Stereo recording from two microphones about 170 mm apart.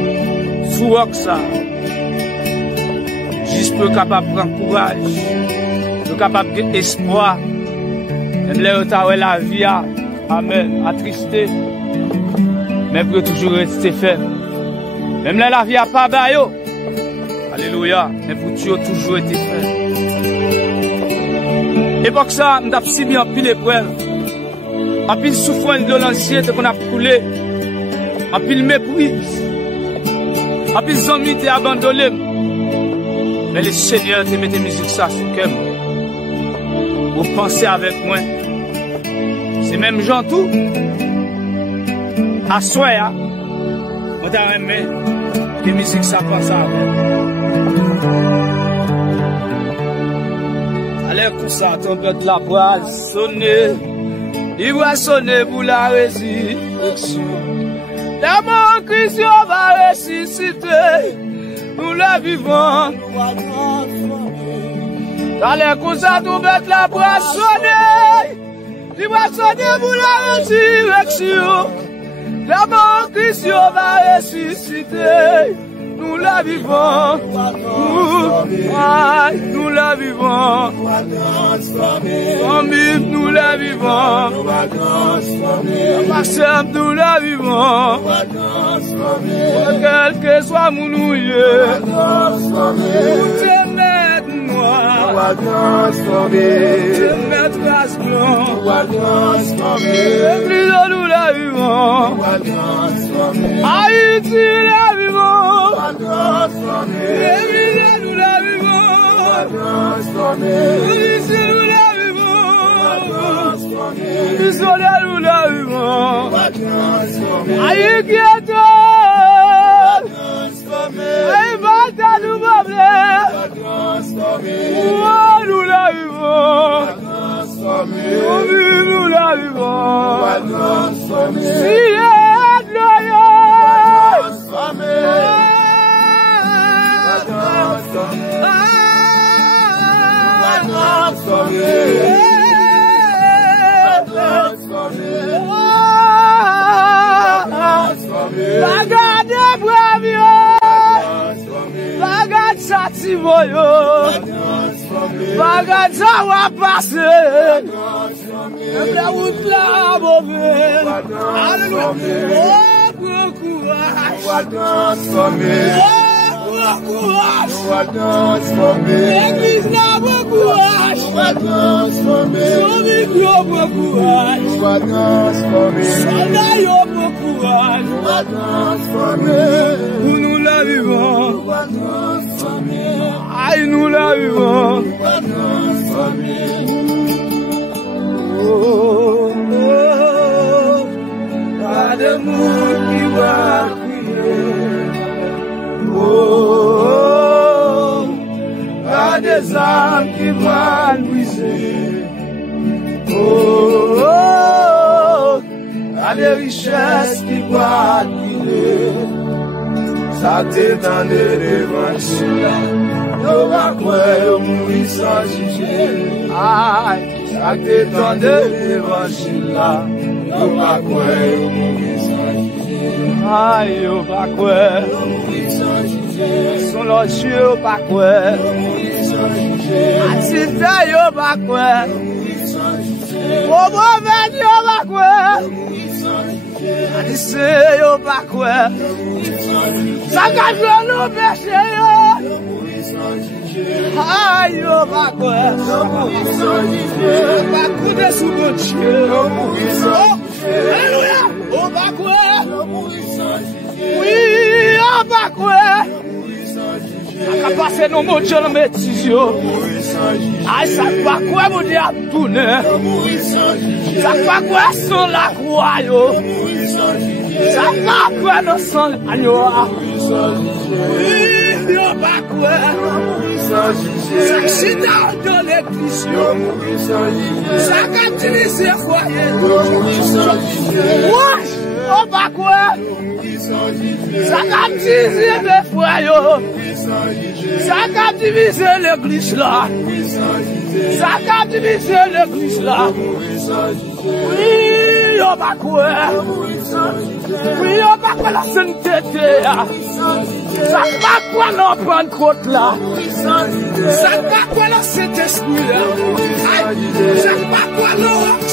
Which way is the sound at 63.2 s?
45° left (ahead or behind).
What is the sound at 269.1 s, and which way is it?
Speech, 20° right (ahead or behind).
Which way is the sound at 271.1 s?
45° right (ahead or behind).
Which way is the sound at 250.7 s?
60° right (ahead or behind).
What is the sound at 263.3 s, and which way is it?
Music, 55° left (ahead or behind).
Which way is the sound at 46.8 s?
10° left (ahead or behind).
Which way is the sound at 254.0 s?
Centre (ahead or behind).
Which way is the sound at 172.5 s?
40° right (ahead or behind).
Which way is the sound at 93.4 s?
55° right (ahead or behind).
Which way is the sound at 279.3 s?
20° left (ahead or behind).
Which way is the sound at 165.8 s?
45° right (ahead or behind).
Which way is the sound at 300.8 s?
Centre (ahead or behind).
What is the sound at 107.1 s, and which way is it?
Music, 55° right (ahead or behind).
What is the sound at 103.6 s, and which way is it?
Music, centre (ahead or behind).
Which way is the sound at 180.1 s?
65° right (ahead or behind).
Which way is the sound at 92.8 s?
Centre (ahead or behind).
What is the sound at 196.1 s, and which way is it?
Music, 30° right (ahead or behind).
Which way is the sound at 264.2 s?
Centre (ahead or behind).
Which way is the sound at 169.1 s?
40° right (ahead or behind).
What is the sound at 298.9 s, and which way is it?
Speech, centre (ahead or behind).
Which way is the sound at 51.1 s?
55° right (ahead or behind).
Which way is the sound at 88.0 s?
45° left (ahead or behind).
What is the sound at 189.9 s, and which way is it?
Music, 60° right (ahead or behind).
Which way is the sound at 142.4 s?
65° right (ahead or behind).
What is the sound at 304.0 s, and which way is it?
Speech, 65° right (ahead or behind).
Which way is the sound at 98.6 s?
40° left (ahead or behind).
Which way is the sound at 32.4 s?
40° left (ahead or behind).